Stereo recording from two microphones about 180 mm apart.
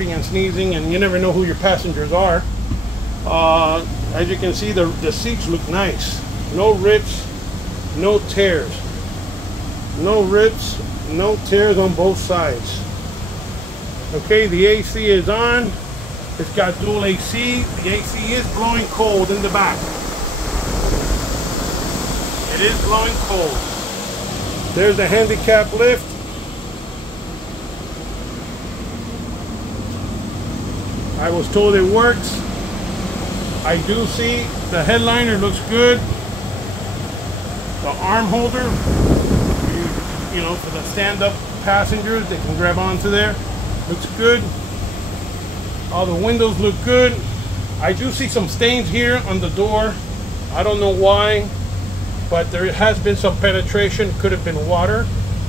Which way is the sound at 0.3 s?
10° right (ahead or behind).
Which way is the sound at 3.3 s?
10° right (ahead or behind).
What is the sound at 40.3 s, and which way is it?
Speech, 10° right (ahead or behind).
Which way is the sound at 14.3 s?
10° right (ahead or behind).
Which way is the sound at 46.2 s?
10° right (ahead or behind).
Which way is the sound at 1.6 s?
20° right (ahead or behind).